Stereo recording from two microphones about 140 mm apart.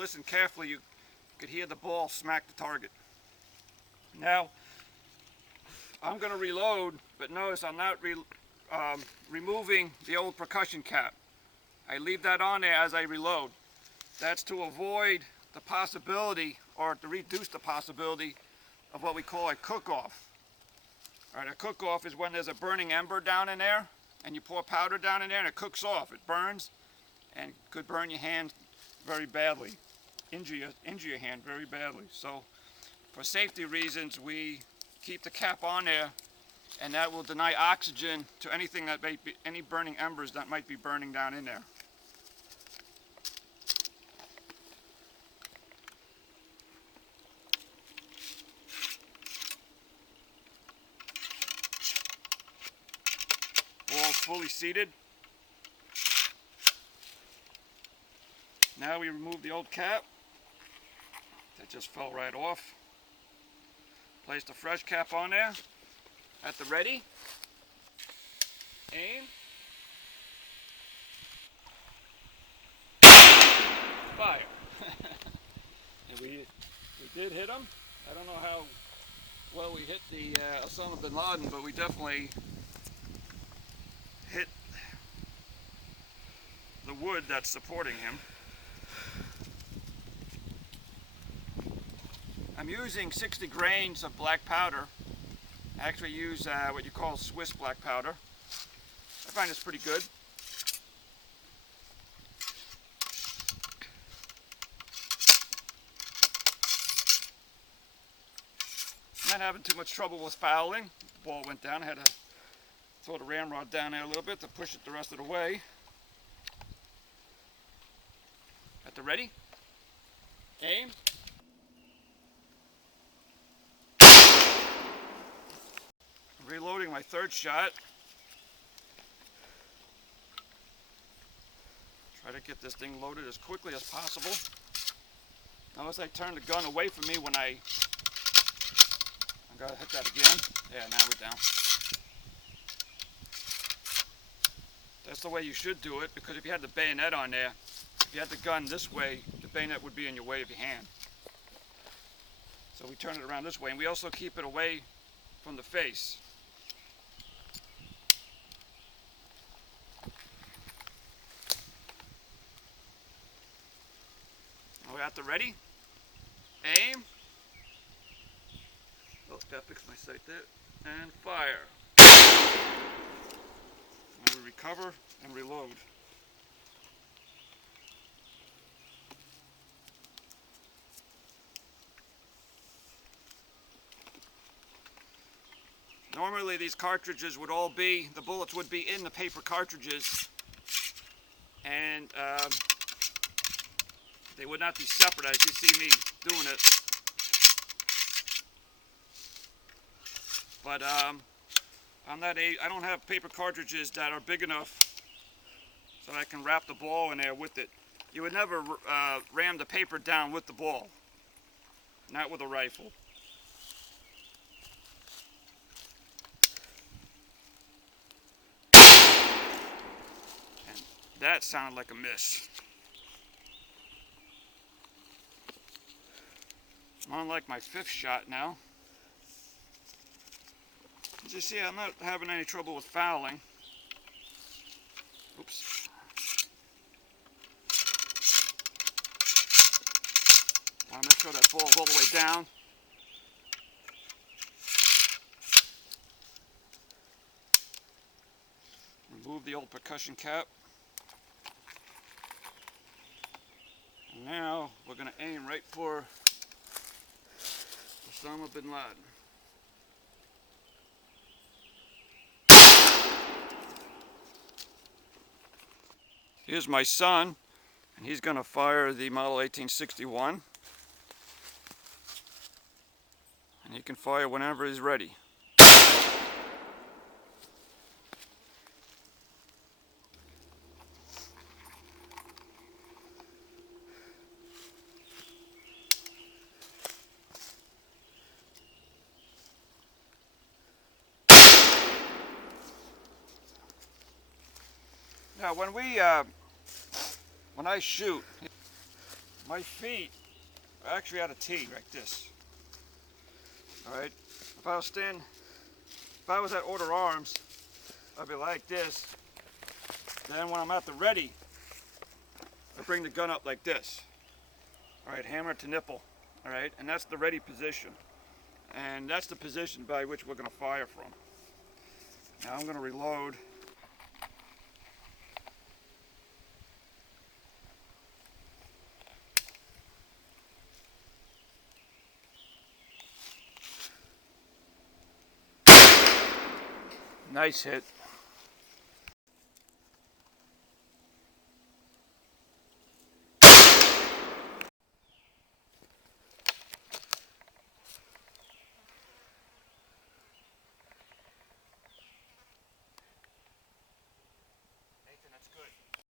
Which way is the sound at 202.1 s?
Centre (ahead or behind).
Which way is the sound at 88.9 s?
Centre (ahead or behind).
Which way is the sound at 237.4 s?
10° left (ahead or behind).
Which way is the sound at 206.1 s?
Centre (ahead or behind).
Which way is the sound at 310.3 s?
30° left (ahead or behind).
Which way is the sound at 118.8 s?
Centre (ahead or behind).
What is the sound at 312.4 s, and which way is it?
Speech, 10° left (ahead or behind).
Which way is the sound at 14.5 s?
5° right (ahead or behind).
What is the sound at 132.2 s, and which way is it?
Speech, 5° left (ahead or behind).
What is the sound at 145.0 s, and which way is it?
Speech, centre (ahead or behind).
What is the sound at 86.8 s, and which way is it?
Speech, 5° left (ahead or behind).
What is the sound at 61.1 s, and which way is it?
Speech, centre (ahead or behind).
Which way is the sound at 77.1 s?
45° right (ahead or behind).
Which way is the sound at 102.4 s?
Centre (ahead or behind).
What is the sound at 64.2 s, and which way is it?
Speech, centre (ahead or behind).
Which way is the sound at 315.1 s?
Centre (ahead or behind).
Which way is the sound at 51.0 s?
5° left (ahead or behind).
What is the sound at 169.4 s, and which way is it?
Speech, 10° right (ahead or behind).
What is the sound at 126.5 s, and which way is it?
Speech, centre (ahead or behind).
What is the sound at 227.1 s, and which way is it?
Speech, 5° right (ahead or behind).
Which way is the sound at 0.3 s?
10° left (ahead or behind).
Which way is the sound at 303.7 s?
Centre (ahead or behind).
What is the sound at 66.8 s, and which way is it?
Speech, 40° right (ahead or behind).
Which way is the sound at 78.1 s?
25° right (ahead or behind).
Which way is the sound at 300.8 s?
10° left (ahead or behind).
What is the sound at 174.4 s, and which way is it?
Speech, 5° left (ahead or behind).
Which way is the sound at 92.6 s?
Centre (ahead or behind).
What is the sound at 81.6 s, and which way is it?
Speech, 5° right (ahead or behind).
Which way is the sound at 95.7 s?
5° left (ahead or behind).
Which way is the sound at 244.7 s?
10° left (ahead or behind).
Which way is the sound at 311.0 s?
20° left (ahead or behind).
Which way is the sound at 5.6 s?
5° right (ahead or behind).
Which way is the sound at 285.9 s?
Centre (ahead or behind).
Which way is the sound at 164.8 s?
5° left (ahead or behind).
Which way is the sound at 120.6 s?
45° right (ahead or behind).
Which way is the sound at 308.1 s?
20° left (ahead or behind).